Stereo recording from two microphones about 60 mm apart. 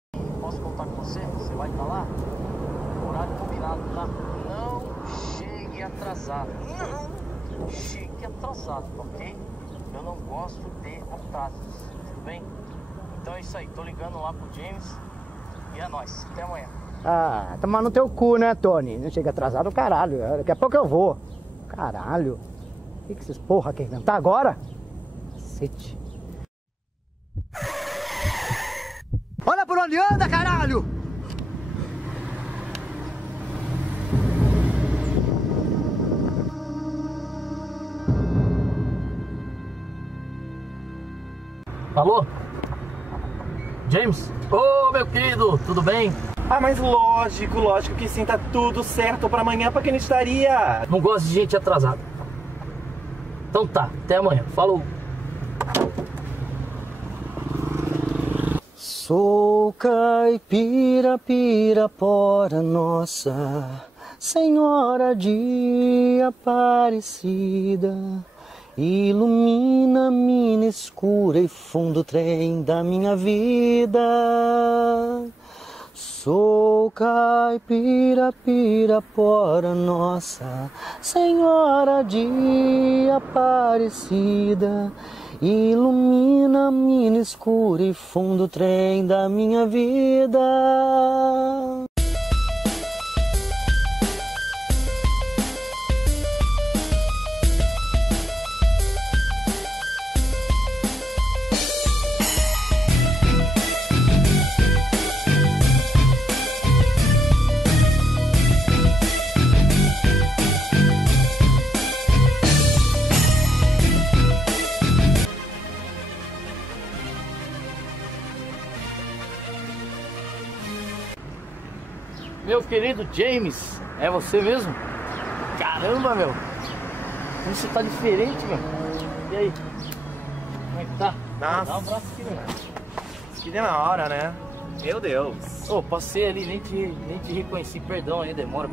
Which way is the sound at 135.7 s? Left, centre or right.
Right.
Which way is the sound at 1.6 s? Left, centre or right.
Left.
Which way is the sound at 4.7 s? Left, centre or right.
Centre.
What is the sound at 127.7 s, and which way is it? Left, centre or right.
Speech, right.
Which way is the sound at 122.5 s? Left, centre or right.
Right.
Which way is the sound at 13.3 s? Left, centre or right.
Centre.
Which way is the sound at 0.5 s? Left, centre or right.
Centre.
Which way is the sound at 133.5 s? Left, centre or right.
Right.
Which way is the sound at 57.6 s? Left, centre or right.
Right.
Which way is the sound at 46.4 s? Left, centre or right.
Right.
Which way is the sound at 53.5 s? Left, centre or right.
Right.